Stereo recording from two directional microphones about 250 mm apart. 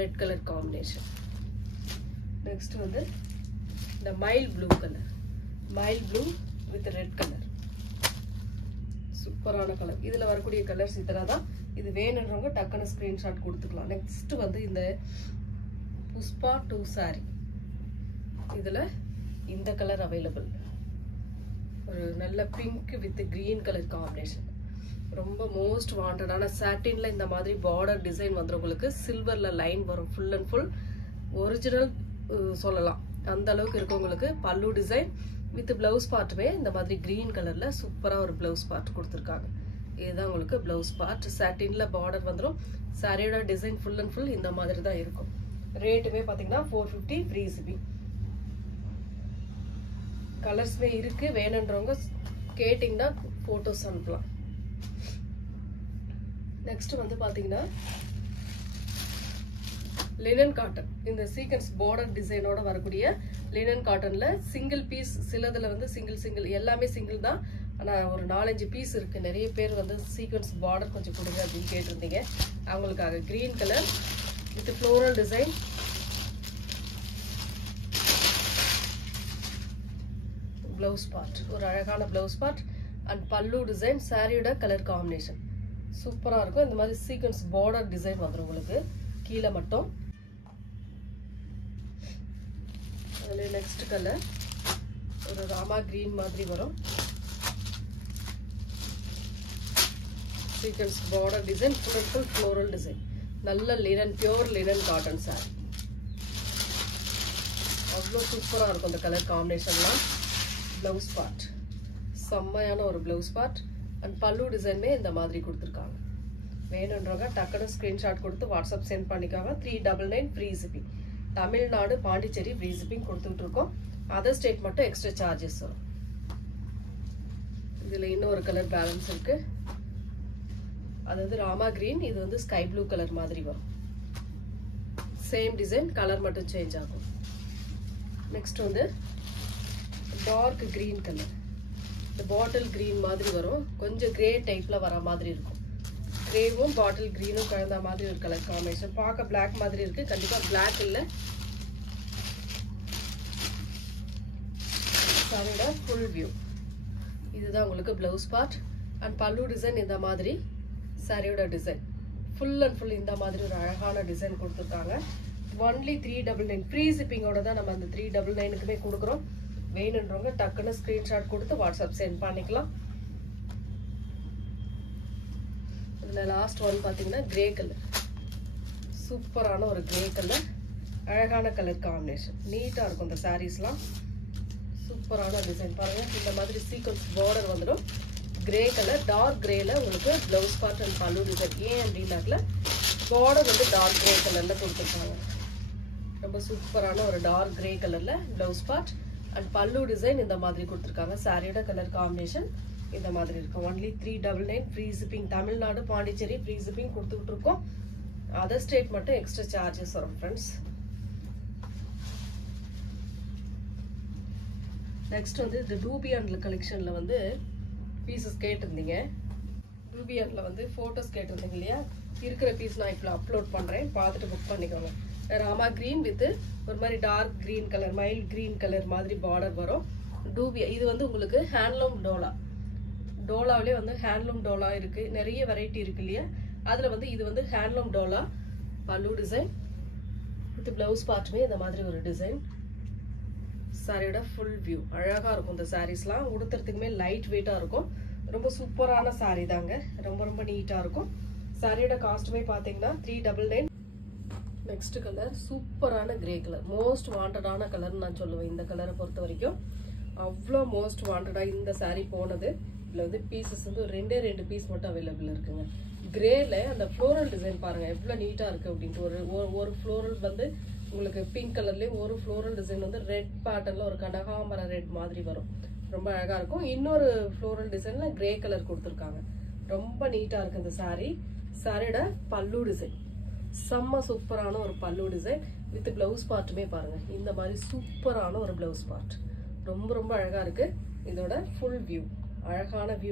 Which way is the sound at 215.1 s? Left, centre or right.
Left.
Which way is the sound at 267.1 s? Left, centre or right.
Centre.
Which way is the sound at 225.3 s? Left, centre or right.
Left.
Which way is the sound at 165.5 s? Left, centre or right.
Left.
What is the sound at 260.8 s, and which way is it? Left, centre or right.
Speech, centre.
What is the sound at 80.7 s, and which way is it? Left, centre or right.
A woman's voice, left.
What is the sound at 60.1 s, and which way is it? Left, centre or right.
A woman's voice, left.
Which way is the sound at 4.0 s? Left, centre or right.
Left.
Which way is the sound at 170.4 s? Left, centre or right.
Left.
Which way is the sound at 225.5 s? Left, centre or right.
Left.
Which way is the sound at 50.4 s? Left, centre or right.
Left.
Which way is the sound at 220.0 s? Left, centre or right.
Left.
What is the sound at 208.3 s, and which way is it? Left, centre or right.
Speech, left.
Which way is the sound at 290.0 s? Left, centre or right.
Centre.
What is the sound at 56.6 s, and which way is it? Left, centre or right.
A woman's voice, left.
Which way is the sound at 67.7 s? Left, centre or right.
Left.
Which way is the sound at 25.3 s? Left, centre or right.
Left.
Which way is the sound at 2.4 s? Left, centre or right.
Left.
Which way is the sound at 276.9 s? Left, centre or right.
Centre.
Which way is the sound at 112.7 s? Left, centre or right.
Left.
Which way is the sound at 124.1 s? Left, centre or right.
Left.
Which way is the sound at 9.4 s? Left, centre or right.
Left.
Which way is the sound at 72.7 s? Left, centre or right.
Left.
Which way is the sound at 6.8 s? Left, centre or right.
Left.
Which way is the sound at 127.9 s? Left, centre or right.
Left.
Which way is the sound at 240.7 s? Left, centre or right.
Left.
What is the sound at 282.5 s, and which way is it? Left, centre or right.
Speech, centre.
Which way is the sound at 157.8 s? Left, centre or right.
Left.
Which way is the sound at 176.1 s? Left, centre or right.
Left.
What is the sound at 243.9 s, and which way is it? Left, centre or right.
Speech, left.